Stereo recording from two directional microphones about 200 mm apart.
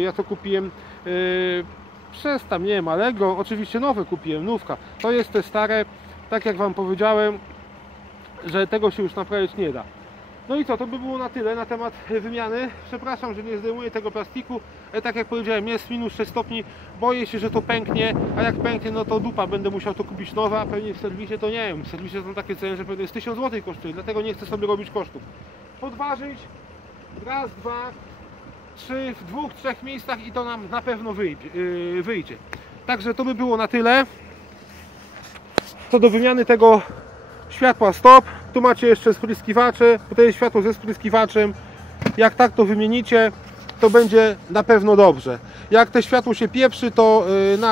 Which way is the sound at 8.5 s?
25° right (ahead or behind).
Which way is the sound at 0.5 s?
25° right (ahead or behind).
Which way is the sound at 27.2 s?
20° left (ahead or behind).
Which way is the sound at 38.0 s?
5° right (ahead or behind).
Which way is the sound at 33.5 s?
5° right (ahead or behind).